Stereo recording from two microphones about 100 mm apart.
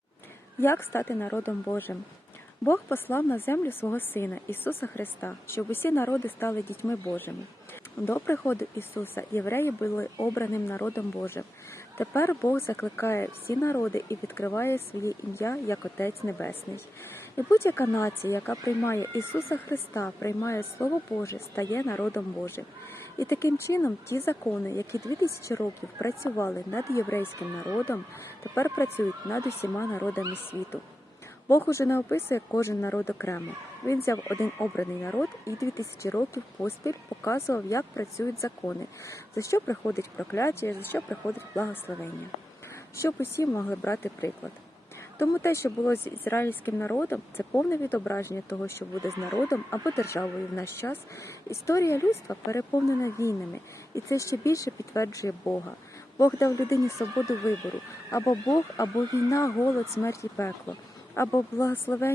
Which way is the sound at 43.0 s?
25° left (ahead or behind).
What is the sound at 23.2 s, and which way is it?
Speech, 30° left (ahead or behind).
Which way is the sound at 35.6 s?
30° left (ahead or behind).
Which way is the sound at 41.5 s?
20° left (ahead or behind).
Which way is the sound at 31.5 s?
30° left (ahead or behind).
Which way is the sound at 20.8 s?
25° left (ahead or behind).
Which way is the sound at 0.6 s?
25° left (ahead or behind).